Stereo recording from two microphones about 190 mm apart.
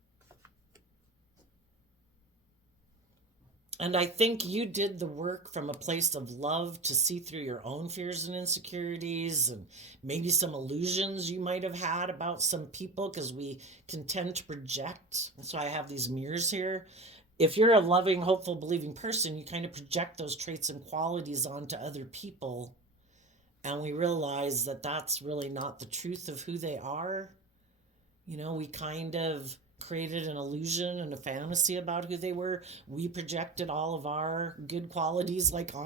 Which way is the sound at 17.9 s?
30° right (ahead or behind).